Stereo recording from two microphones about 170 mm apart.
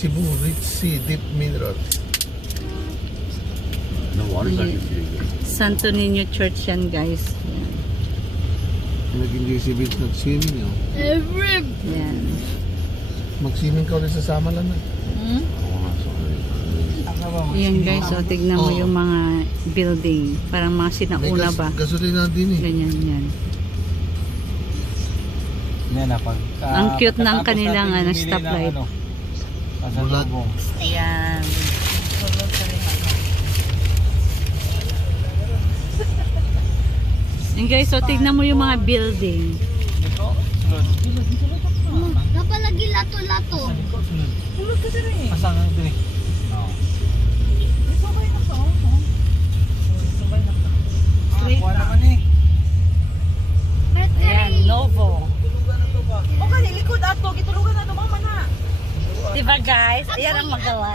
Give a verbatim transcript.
Cebu Rich Sea Deep Mineral. No water. Santo Niño Church yan, guys. Yan. Naging J C Beach nag-swimming yun. Every. Yan. Mag-swimming ka ulit sa Samalan na. Hmm? Yan guys, so tignan mo oh. yung mga building. Parang mga sinauna gas, ba? Gasolina din eh. Ganyan yan. Yan na pag... Uh, ang cute ng kanilang ano, stoplight. Ano, ayan. Yan guys, so tignan mo yung mga building. Napalagi lato-lato. Tulog ka din eh. Asang ang din eh. Sabay na pa. Sabay na pa. Straight na. Ayan, Novo. O ka, likod ato. Gitulugan na naman na. Diba guys? Ayan ang magawa.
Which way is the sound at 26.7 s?
10° right (ahead or behind).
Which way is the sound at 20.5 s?
15° right (ahead or behind).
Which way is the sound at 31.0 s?
15° right (ahead or behind).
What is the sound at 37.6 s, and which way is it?
Speech, 10° right (ahead or behind).